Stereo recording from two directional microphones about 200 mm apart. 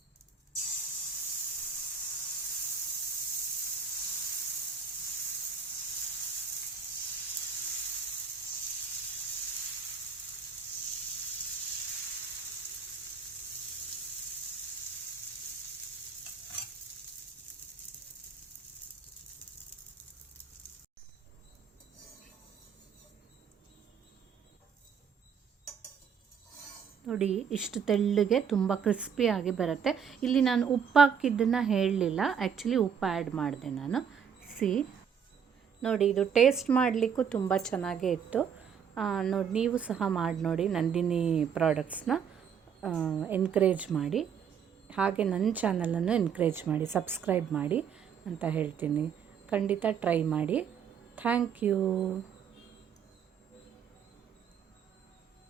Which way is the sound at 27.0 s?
5° right (ahead or behind).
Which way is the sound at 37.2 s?
5° left (ahead or behind).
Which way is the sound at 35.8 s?
Centre (ahead or behind).